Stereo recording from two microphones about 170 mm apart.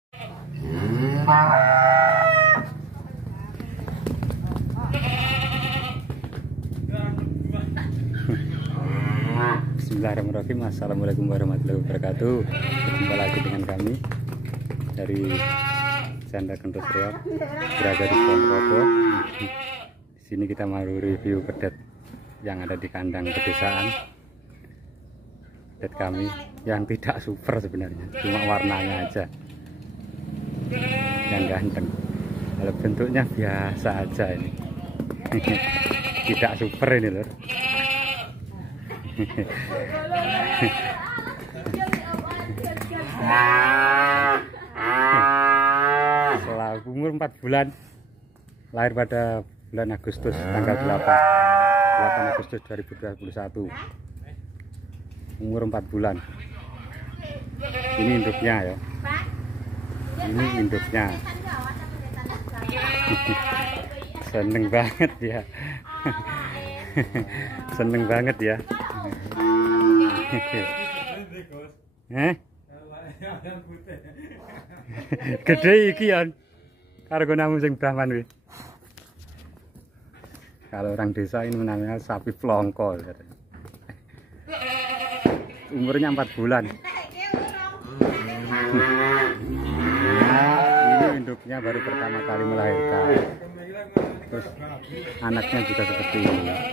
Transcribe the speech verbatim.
Bismillahirrahmanirrahim. Assalamualaikum warahmatullahi wabarakatuh. Jumpa lagi dengan kami dari Chandra Kentut Riau, berada di Ponorogo. Di sini kita mau review pedet yang ada di kandang pedesaan. Pedet kami yang tidak super sebenarnya, cuma warnanya aja yang ganteng. Kalau bentuknya biasa aja ini. Tidak super ini lor. Setelah umur empat bulan, lahir pada bulan Agustus tanggal delapan Agustus dua ribu dua puluh satu, umur empat bulan. Ini induknya ya, ini induknya. Seneng banget ya. Seneng banget ya. Eh? Gede iki yon. Karo namu sing Brahman kuwi. Kalau orang desa ini namanya sapi plongko. Umurnya empat bulan. Ini induknya baru pertama kali melahirkan. Terus anaknya juga seperti ini.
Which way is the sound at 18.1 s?
75° left (ahead or behind).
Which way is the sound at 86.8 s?
70° left (ahead or behind).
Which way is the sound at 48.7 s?
20° left (ahead or behind).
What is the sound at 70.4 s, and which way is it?
Speech, 45° right (ahead or behind).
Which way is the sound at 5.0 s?
40° right (ahead or behind).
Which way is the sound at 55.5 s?
15° left (ahead or behind).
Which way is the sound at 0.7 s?
30° right (ahead or behind).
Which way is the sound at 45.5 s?
10° right (ahead or behind).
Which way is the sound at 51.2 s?
15° right (ahead or behind).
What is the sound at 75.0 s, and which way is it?
A man's voice, 5° right (ahead or behind).